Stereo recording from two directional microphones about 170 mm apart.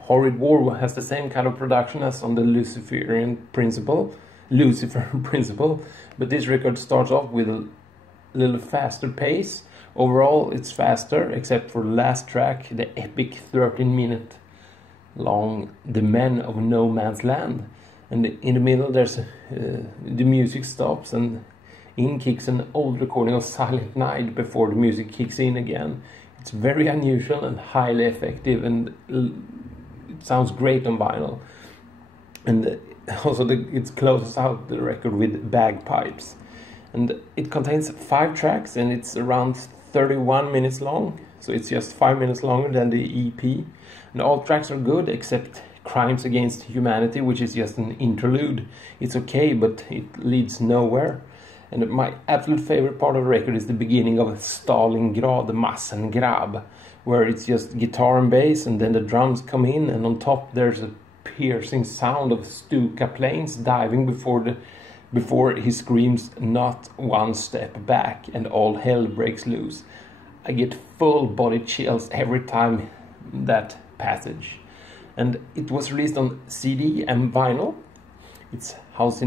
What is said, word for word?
Horrid War has the same kind of production as on the Luciferian principle, Lucifer principle, but this record starts off with a little faster pace. Overall, it's faster, except for the last track, the epic thirteen minute long The Men of No Man's Land. And in the middle, there's uh, the music stops, and in kicks an old recording of Silent Night before the music kicks in again. It's very unusual and highly effective, and it sounds great on vinyl. And also the, it closes out the record with bagpipes. And it contains five tracks, and it's around thirty-one minutes long, so it's just five minutes longer than the E P. And all tracks are good except Crimes Against Humanity, which is just an interlude. It's okay, but it leads nowhere. And my absolute favorite part of the record is the beginning of Stalingrad Massengrab, where it's just guitar and bass, and then the drums come in, and on top there's a piercing sound of Stuka planes diving before the before he screams "not one step back," and all hell breaks loose. I get full body chills every time that passage. And it was released on C D and vinyl. It's House in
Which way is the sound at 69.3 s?
15° right (ahead or behind).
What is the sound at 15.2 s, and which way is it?
Speech, 40° right (ahead or behind).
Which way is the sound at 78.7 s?
15° right (ahead or behind).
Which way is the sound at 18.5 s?
15° right (ahead or behind).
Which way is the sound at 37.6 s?
15° right (ahead or behind).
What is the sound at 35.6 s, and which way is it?
Speech, 35° right (ahead or behind).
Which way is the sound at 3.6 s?
15° right (ahead or behind).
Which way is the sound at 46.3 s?
30° right (ahead or behind).